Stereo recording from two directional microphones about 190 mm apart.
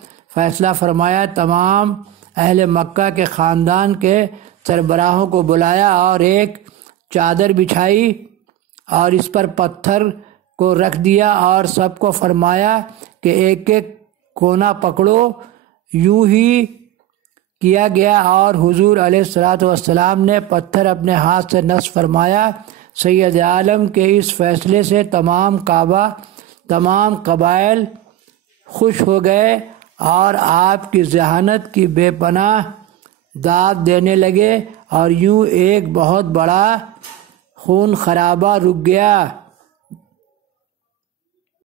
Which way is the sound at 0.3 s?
40° right (ahead or behind).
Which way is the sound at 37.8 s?
40° right (ahead or behind).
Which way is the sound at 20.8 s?
45° right (ahead or behind).